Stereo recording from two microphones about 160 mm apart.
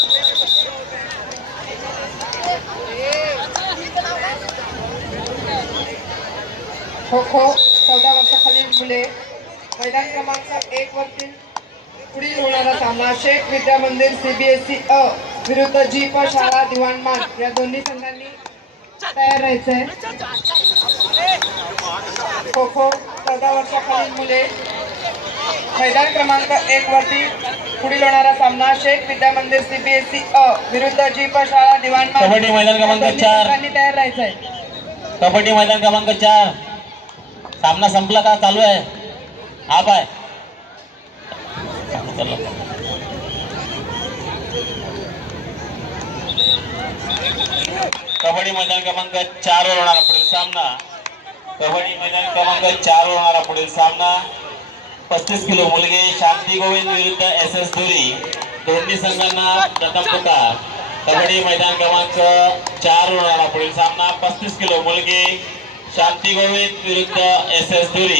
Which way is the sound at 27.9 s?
Centre (ahead or behind).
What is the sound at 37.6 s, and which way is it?
A man's voice, centre (ahead or behind).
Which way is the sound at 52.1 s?
25° left (ahead or behind).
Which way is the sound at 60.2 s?
45° left (ahead or behind).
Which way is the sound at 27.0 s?
90° right.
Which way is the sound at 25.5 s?
50° right (ahead or behind).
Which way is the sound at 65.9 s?
40° left (ahead or behind).